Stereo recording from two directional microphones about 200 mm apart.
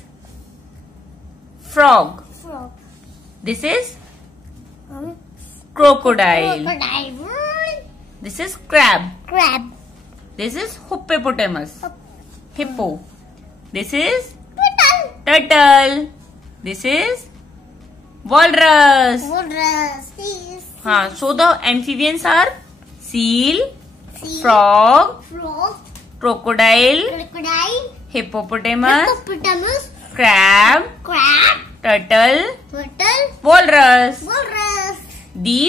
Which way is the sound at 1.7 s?
Centre (ahead or behind).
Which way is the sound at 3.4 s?
5° right (ahead or behind).